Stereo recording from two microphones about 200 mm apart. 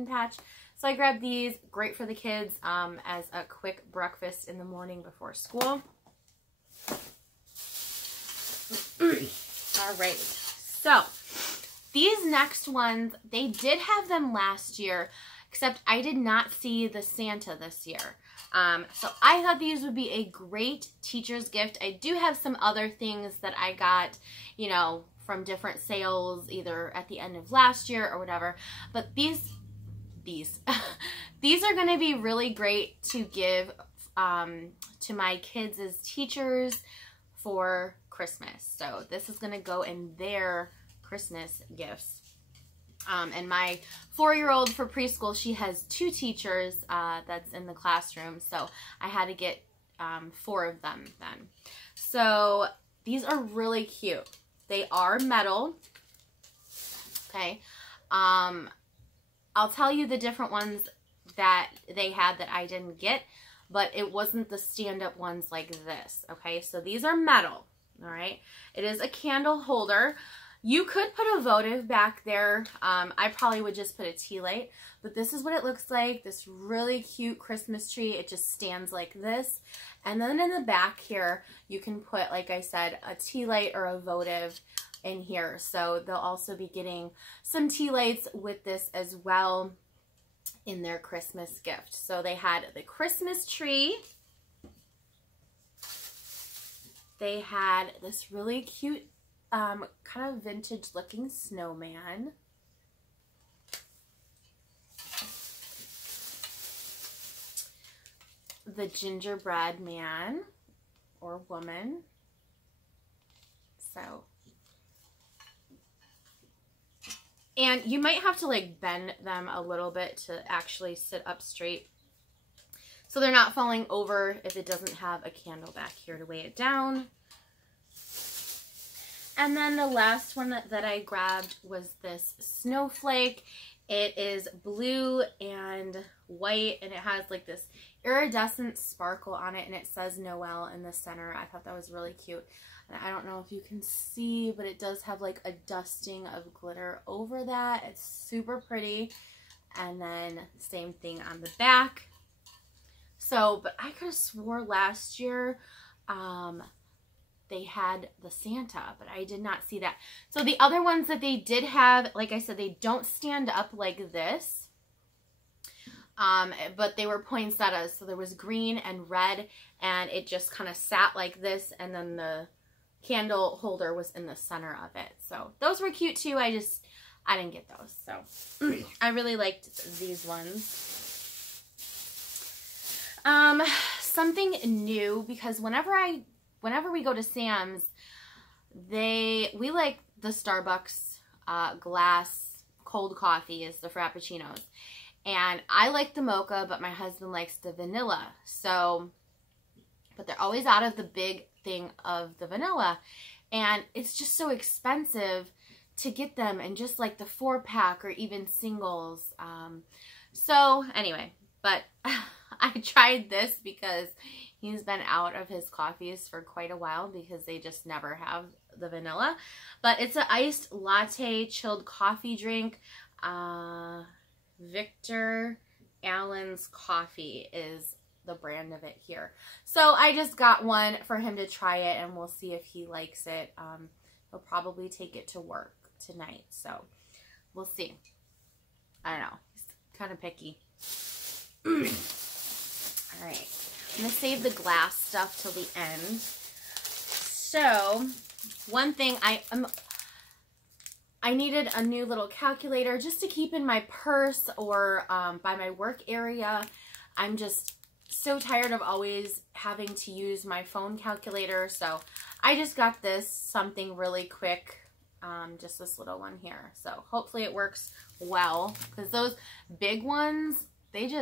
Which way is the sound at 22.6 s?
5° left (ahead or behind).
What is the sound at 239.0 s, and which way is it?
Speech, 5° left (ahead or behind).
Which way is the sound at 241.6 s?
Centre (ahead or behind).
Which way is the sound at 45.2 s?
5° left (ahead or behind).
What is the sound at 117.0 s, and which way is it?
Speech, centre (ahead or behind).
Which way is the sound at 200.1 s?
5° left (ahead or behind).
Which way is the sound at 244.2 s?
Centre (ahead or behind).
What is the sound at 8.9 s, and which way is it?
Dog, 5° right (ahead or behind).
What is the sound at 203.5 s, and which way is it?
A woman's voice, 5° left (ahead or behind).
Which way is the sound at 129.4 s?
5° right (ahead or behind).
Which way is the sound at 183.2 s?
5° right (ahead or behind).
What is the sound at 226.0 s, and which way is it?
A woman's voice, centre (ahead or behind).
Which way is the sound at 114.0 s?
10° left (ahead or behind).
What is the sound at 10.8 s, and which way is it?
Speech, 5° right (ahead or behind).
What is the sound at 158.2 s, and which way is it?
A woman's voice, 5° left (ahead or behind).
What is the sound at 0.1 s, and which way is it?
A woman's voice, 10° left (ahead or behind).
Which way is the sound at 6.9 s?
10° left (ahead or behind).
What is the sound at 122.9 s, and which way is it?
Speech, 5° left (ahead or behind).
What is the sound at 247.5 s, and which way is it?
Speech, 5° right (ahead or behind).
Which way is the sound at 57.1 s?
5° left (ahead or behind).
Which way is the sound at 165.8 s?
5° left (ahead or behind).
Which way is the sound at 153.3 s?
5° left (ahead or behind).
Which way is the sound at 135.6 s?
5° left (ahead or behind).